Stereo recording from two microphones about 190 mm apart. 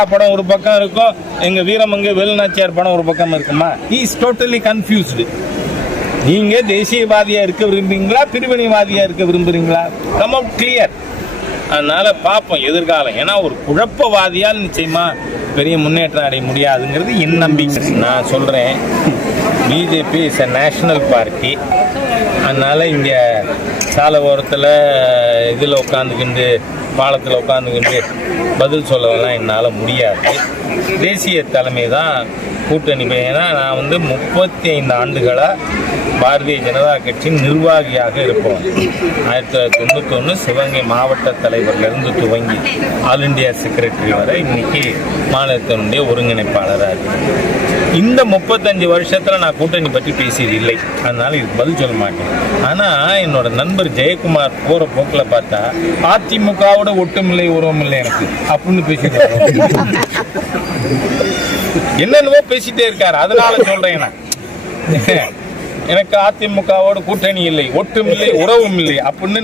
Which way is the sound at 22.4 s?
30° right (ahead or behind).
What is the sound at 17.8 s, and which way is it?
Speech, 35° right (ahead or behind).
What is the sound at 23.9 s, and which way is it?
Speech, 30° right (ahead or behind).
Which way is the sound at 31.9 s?
30° right (ahead or behind).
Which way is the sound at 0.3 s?
5° right (ahead or behind).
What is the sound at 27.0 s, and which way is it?
Speech, 5° left (ahead or behind).